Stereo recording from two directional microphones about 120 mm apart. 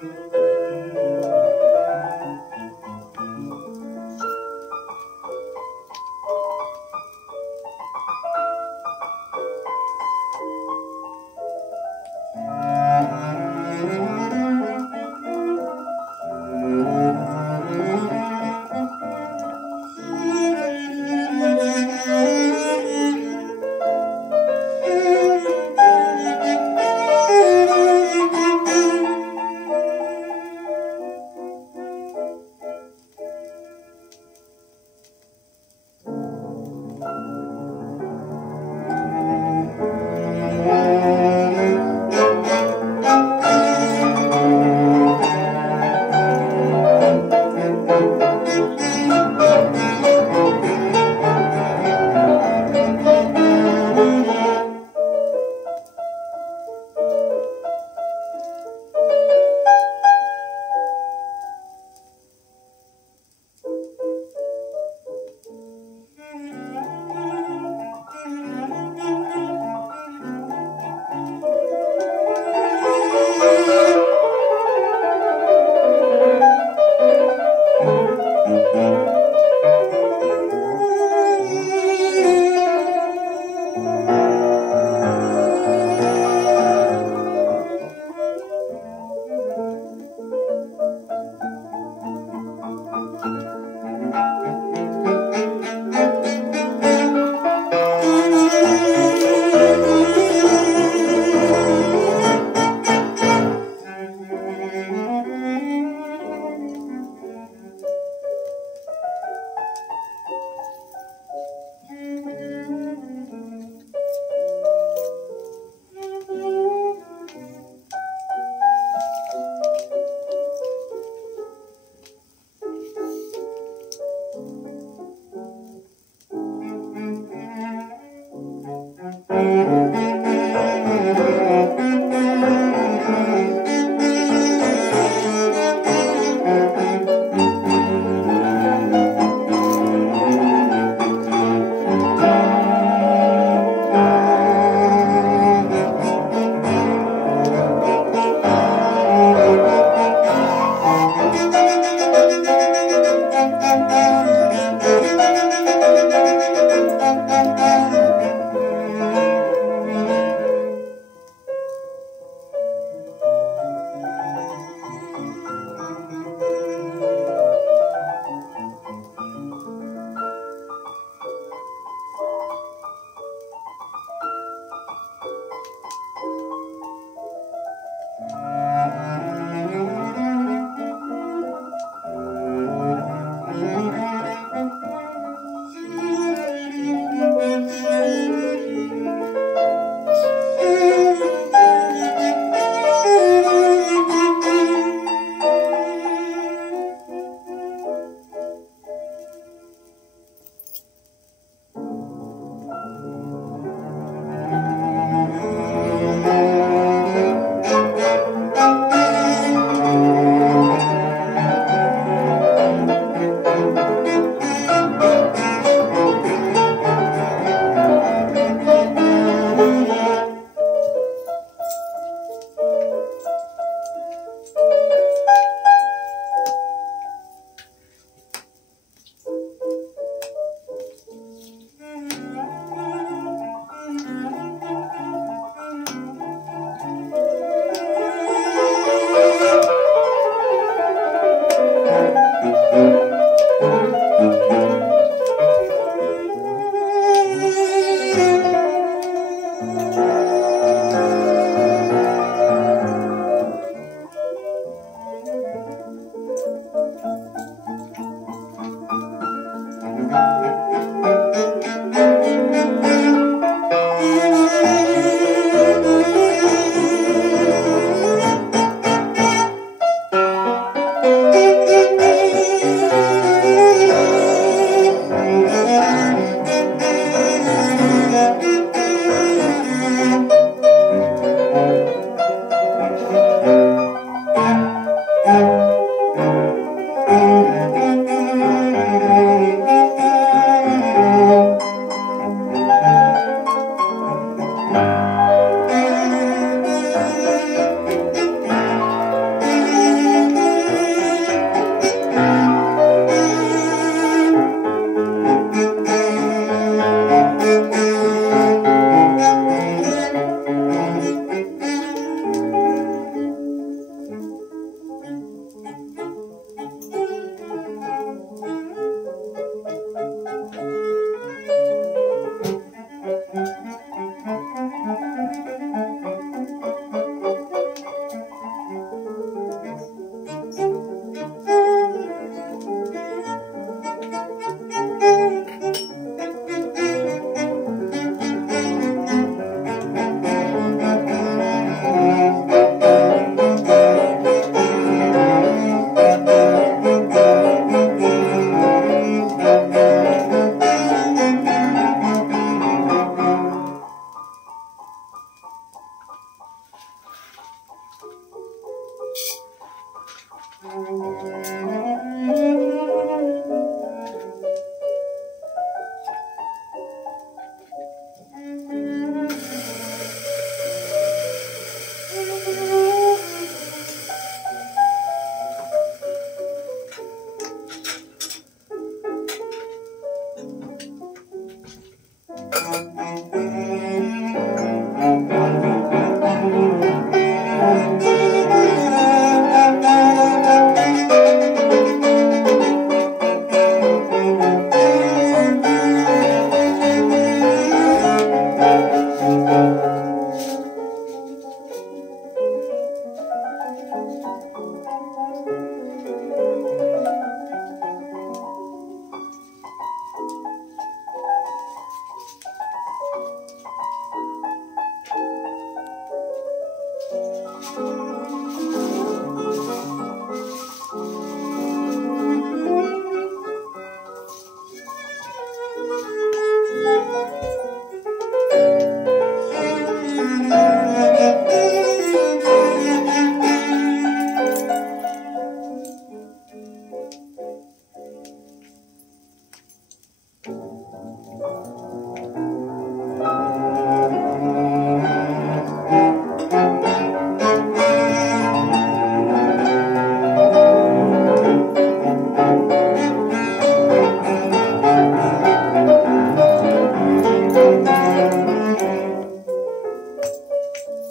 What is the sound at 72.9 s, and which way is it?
Music, 25° left (ahead or behind).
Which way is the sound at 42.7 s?
25° left (ahead or behind).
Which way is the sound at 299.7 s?
30° left (ahead or behind).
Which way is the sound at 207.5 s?
25° left (ahead or behind).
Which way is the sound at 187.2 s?
25° left (ahead or behind).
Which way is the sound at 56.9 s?
35° left (ahead or behind).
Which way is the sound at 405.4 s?
10° left (ahead or behind).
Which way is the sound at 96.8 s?
25° left (ahead or behind).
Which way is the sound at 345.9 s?
30° left (ahead or behind).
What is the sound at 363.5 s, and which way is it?
Music, 30° left (ahead or behind).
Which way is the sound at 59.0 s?
25° left (ahead or behind).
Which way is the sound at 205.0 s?
30° left (ahead or behind).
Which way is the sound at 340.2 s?
25° left (ahead or behind).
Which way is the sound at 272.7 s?
25° left (ahead or behind).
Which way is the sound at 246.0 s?
25° left (ahead or behind).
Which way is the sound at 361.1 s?
5° right (ahead or behind).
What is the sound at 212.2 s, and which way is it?
Music, 25° left (ahead or behind).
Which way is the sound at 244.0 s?
30° left (ahead or behind).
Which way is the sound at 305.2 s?
25° left (ahead or behind).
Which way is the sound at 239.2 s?
25° left (ahead or behind).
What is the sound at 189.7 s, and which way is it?
Music, 15° left (ahead or behind).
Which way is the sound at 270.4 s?
30° left (ahead or behind).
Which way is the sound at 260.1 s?
25° left (ahead or behind).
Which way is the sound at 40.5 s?
30° left (ahead or behind).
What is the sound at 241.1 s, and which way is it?
Music, 30° left (ahead or behind).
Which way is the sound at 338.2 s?
30° left (ahead or behind).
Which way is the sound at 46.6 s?
30° left (ahead or behind).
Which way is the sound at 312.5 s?
25° left (ahead or behind).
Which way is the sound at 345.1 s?
25° left (ahead or behind).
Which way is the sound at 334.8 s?
25° left (ahead or behind).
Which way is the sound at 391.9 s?
25° left (ahead or behind).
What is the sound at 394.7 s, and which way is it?
Music, 30° left (ahead or behind).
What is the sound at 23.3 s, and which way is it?
Music, 30° left (ahead or behind).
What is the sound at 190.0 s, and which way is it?
Music, 30° left (ahead or behind).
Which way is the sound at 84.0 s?
25° left (ahead or behind).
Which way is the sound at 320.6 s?
15° left (ahead or behind).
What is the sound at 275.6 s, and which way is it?
Music, 30° left (ahead or behind).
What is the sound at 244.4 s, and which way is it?
Clarinet, 30° left (ahead or behind).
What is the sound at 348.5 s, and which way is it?
Music, 30° left (ahead or behind).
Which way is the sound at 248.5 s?
30° left (ahead or behind).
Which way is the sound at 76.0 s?
35° left (ahead or behind).